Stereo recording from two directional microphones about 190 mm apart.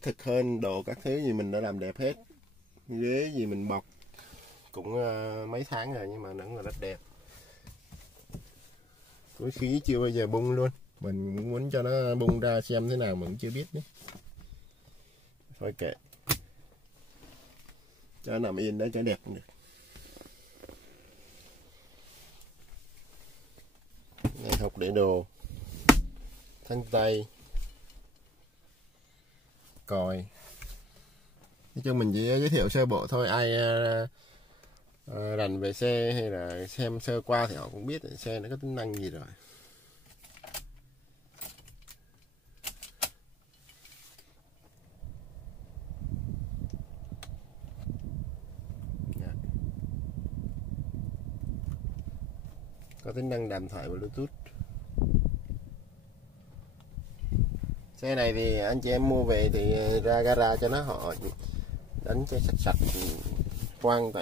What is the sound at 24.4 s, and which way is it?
Speech, 45° right (ahead or behind).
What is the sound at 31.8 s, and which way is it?
Speech, 15° right (ahead or behind).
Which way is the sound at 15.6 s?
35° right (ahead or behind).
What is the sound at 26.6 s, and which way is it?
Speech, 40° right (ahead or behind).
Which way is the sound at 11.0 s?
15° right (ahead or behind).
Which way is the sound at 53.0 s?
10° left (ahead or behind).